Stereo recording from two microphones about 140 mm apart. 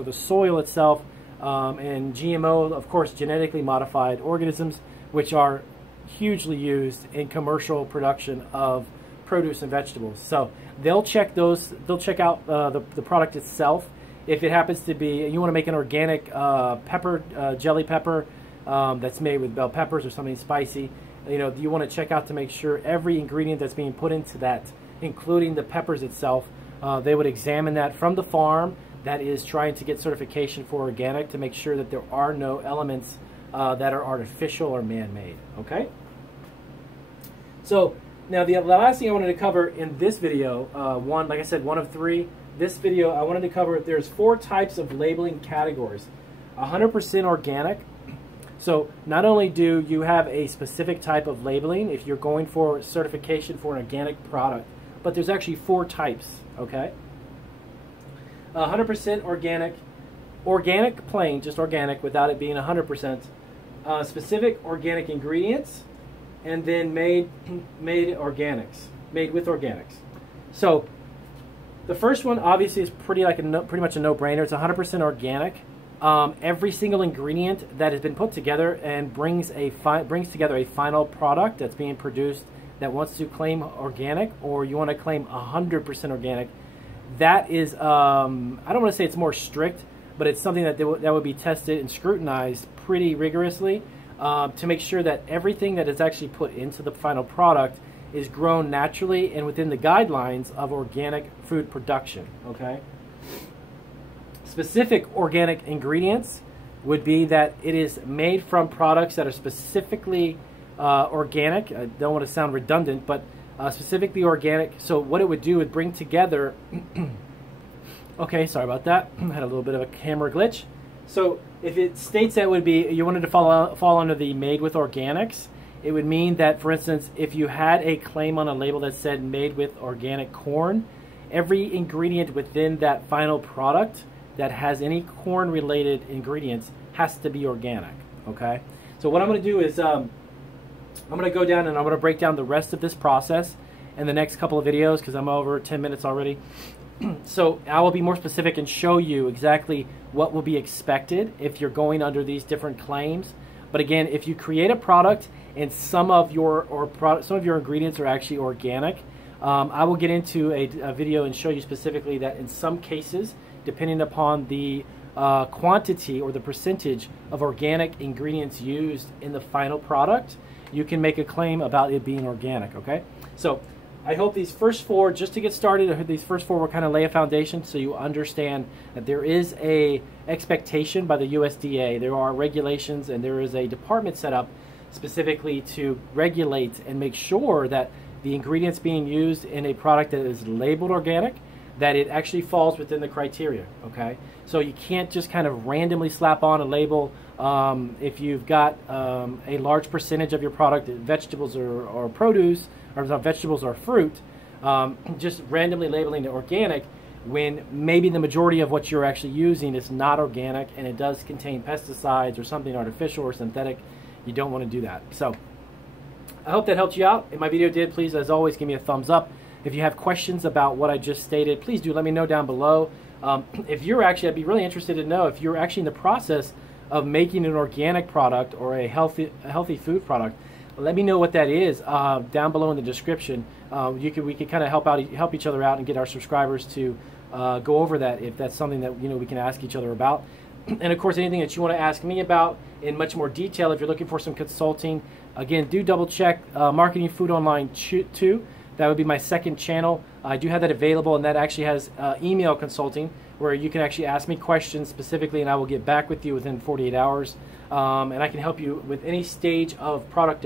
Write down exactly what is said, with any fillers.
the soil itself, um, and G M O, of course, genetically modified organisms, which are hugely used in commercial production of produce and vegetables. So they'll check those, they'll check out uh, the, the product itself. If it happens to be, you want to make an organic uh, pepper, uh, jelly pepper um, that's made with bell peppers or something spicy, you know, you want to check out to make sure every ingredient that's being put into that, including the peppers itself, uh, they would examine that from the farm that is trying to get certification for organic to make sure that there are no elements uh, that are artificial or man-made, okay? So now the last thing I wanted to cover in this video, uh, one, like I said, one of three, this video I wanted to cover, there's four types of labeling categories. one hundred percent organic. So not only do you have a specific type of labeling if you're going for certification for an organic product, but there's actually four types, okay? one hundred percent organic, organic plain, just organic without it being one hundred percent, uh, specific organic ingredients, and then made, made organics, made with organics. So the first one obviously is pretty like a no, pretty much a no-brainer. It's one hundred percent organic. Um, every single ingredient that has been put together and brings a fi brings together a final product that's being produced that wants to claim organic, or you want to claim one hundred percent organic, that is, um, I don't want to say it's more strict, but it's something that, they that would be tested and scrutinized pretty rigorously uh, to make sure that everything that is actually put into the final product is grown naturally and within the guidelines of organic food production, okay? Specific organic ingredients would be that it is made from products that are specifically uh, organic. I don't want to sound redundant, but uh, specifically organic. So what it would do would bring together, okay, sorry about that. I had a little bit of a camera glitch. So if it states that it would be, you wanted to fall, fall under the made with organics, it would mean that, for instance, if you had a claim on a label that said made with organic corn, every ingredient within that final product that has any corn-related ingredients has to be organic, okay? So what I'm going to do is um, I'm going to go down and I'm going to break down the rest of this process in the next couple of videos because I'm over ten minutes already. So I will be more specific and show you exactly what will be expected if you're going under these different claims. But again, if you create a product and some of your or product, some of your ingredients are actually organic, um, I will get into a, a video and show you specifically that in some cases, depending upon the uh, quantity or the percentage of organic ingredients used in the final product, you can make a claim about it being organic, okay? So I hope these first four, just to get started, I hope these first four will kind of lay a foundation so you understand that there is a expectation by the U S D A, there are regulations, and there is a department set up specifically to regulate and make sure that the ingredients being used in a product that is labeled organic, that it actually falls within the criteria, okay? So you can't just kind of randomly slap on a label um, if you've got um, a large percentage of your product, vegetables or, or produce, or not vegetables or fruit, um, just randomly labeling it organic when maybe the majority of what you're actually using is not organic and it does contain pesticides or something artificial or synthetic. You don't want to do that. So I hope that helped you out. If my video did, please, as always, give me a thumbs up. If you have questions about what I just stated, please do let me know down below. Um, if you're actually, I'd be really interested to know if you're actually in the process of making an organic product or a healthy, a healthy food product. Let me know what that is uh, down below in the description. Uh, you could, we could kind of help out, help each other out, and get our subscribers to uh, go over that if that's something that you know we can ask each other about. And of course, anything that you want to ask me about in much more detail, if you're looking for some consulting, again, do double check uh, Marketing Food Online too. That would be my second channel. I do have that available, and that actually has uh, email consulting where you can actually ask me questions specifically, and I will get back with you within forty-eight hours. Um, and I can help you with any stage of product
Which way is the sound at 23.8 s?
15° right (ahead or behind).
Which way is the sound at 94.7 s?
10° right (ahead or behind).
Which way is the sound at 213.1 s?
10° right (ahead or behind).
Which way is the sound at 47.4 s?
20° right (ahead or behind).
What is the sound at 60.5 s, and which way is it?
Speech, 10° right (ahead or behind).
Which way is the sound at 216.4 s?
5° right (ahead or behind).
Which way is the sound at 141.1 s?
Centre (ahead or behind).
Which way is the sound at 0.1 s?
15° right (ahead or behind).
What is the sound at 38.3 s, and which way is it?
Speech, centre (ahead or behind).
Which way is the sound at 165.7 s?
10° right (ahead or behind).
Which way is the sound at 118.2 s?
10° right (ahead or behind).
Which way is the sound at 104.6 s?
5° right (ahead or behind).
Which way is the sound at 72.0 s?
5° right (ahead or behind).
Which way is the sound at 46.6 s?
15° right (ahead or behind).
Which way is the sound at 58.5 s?
Centre (ahead or behind).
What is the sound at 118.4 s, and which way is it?
Speech, 10° right (ahead or behind).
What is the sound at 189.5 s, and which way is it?
Speech, 10° right (ahead or behind).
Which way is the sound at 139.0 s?
Centre (ahead or behind).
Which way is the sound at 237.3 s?
5° right (ahead or behind).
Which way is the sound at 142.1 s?
10° right (ahead or behind).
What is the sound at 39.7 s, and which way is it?
Speech, 15° right (ahead or behind).